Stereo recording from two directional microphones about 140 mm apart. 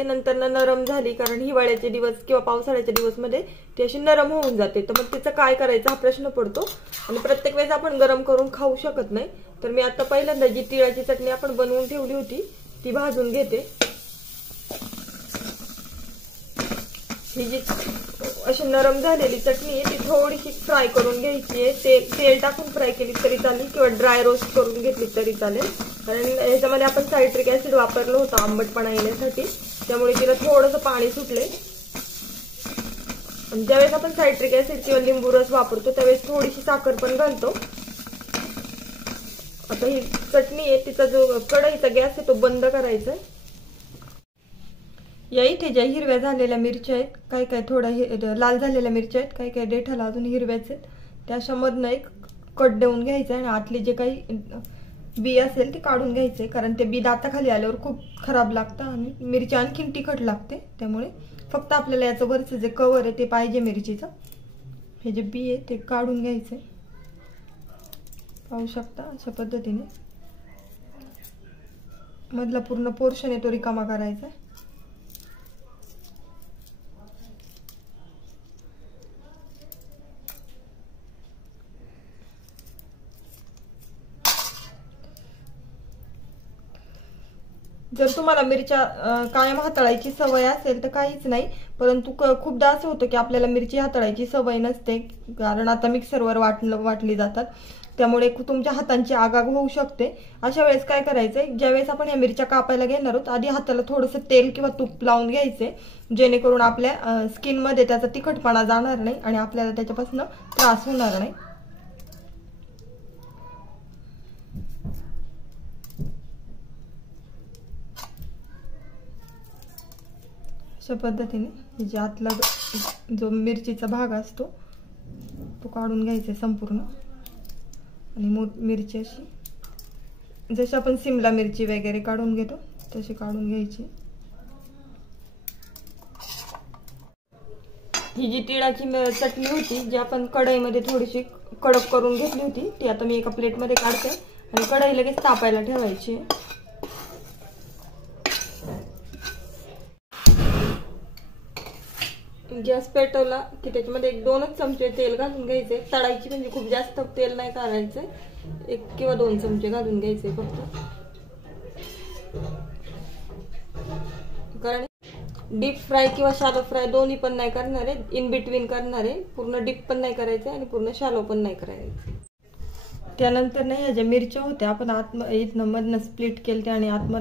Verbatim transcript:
नंतर नरम झाली, कारण हिवाळ्याचे दिवस किंवा पावसाळ्याच्या दिवस मध्ये ती अशी नरम होऊन जाते, तर मग तिचं काय करायचं हा प्रश्न पडतो आणि प्रत्येक वेळेस आपण गरम करून खाऊ शकत नाही। तर मी आता पहिल्यांदा जी तिळाची चटणी आपण बनवून ठेवली होती ती भाजून घेते। ही जी अशी नरम झालेली चटणी आहे ती थोडीशी फ्राय करून घ्यायची आहे, ते तेल टाकून फ्राय केली तरी चालेल किंवा ड्राय रोस्ट करून घेतली तरी चालेल, कारण याच्यामध्ये आपण सायट्रिक ऍसिड वापरलं होतं आंबटपणा येण्यासाठी, त्यामुळे तिला थोडंसं पाणी सुटले। आणि ज्यावेळेस आपण सायट्रिक ऍसिड किंवा लिंबू रस वापरतो त्यावेळेस थोडीशी साखर पण घालतो। आता ही चटणी आहे तिचा जो कढईचा गॅस आहे तो बंद करायचा आहे। या इथे ज्या हिरव्या झालेल्या मिरच्या आहेत, काय काय थोडा लाल झालेल्या मिरच्या आहेत, काय काय देठाला अजून हिरव्याच आहेत, त्या अशा मधनं एक कट देऊन घ्यायचा आणि आतले जे काही बी असेल ते काढून घ्यायचे, कारण ते बी दाताखाली आल्यावर खूप खराब लागतं आणि मिरची आणखीन तिखट लागते, त्यामुळे फक्त आपल्याला याचं वरचं जे कवर आहे ते पाहिजे मिरचीचं, हे जे बी आहे ते काढून घ्यायचे। पाहू शकता अशा पद्धतीने मधला पूर्ण पोर्शन आहे तो रिकामा करायचा। जर तुम्हाला मिरच्या कायम हाताळायची सवय असेल तर काहीच नाही, परंतु खूपदा असं होतं की आपल्याला मिरची हाताळायची सवय नसते, कारण आता मिक्सरवर वाटलं वाटली जातात, त्यामुळे तुमच्या हातांची आगाग होऊ शकते। अशा वेळेस काय करायचंय, ज्यावेळेस आपण या मिरच्या कापायला घेणार आहोत आधी हाताला थोडंसं तेल किंवा तूप लावून घ्यायचे, जेणेकरून आपल्या स्किन मध्ये त्याचा तिखटपणा जाणार नाही आणि आपल्याला त्याच्यापासून त्रास होणार नाही। अशा पद्धतीने जे आतला जो मिरचीचा भाग असतो तो काढून घ्यायचा संपूर्ण, आणि मिरची अशी जशी आपण शिमला मिरची वगैरे काढून घेतो तशी काढून घ्यायची। ही जी तिळाची चटणी होती जी आपण कढईमध्ये थोडीशी कडक करून घेतली होती ती आता मी एका प्लेटमध्ये काढते आणि कढई लगेच तापायला ठेवायची। गॅस पेटवला की त्याच्यामध्ये एक दोनच चमचे तेल घालून घ्यायचे, तळायची म्हणजे खूप जास्त तेल नाही काढायचं, एक किंवा दोन चमचे घालून घ्यायचे फक्त, कारण डीप फ्राय किंवा शॅलो फ्राय दोन्ही पण नाही करणार आहे, इन बिटवीन करणार आहे, पूर्ण डीप पण नाही करायचं आणि पूर्ण शॅलो पण नाही करायचं। त्यानंतर नाही ह्या ज्या मिरच्या होत्या आपण आत मधनं स्प्लिट केल्या आणि आतमध्ये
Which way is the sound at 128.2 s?
45° left (ahead or behind).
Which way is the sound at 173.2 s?
50° left (ahead or behind).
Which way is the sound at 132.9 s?
50° left (ahead or behind).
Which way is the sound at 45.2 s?
50° left (ahead or behind).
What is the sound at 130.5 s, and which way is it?
A woman's voice, 45° left (ahead or behind).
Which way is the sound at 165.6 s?
35° right (ahead or behind).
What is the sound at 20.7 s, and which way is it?
Speech, 15° right (ahead or behind).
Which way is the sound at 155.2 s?
20° right (ahead or behind).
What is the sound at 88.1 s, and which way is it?
Speech, 45° left (ahead or behind).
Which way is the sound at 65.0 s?
55° left (ahead or behind).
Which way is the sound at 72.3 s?
55° left (ahead or behind).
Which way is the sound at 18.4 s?
15° right (ahead or behind).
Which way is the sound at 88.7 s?
45° left (ahead or behind).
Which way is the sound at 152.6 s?
25° right (ahead or behind).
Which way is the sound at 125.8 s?
45° left (ahead or behind).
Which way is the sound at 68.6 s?
55° left (ahead or behind).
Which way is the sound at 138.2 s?
40° left (ahead or behind).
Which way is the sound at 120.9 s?
50° left (ahead or behind).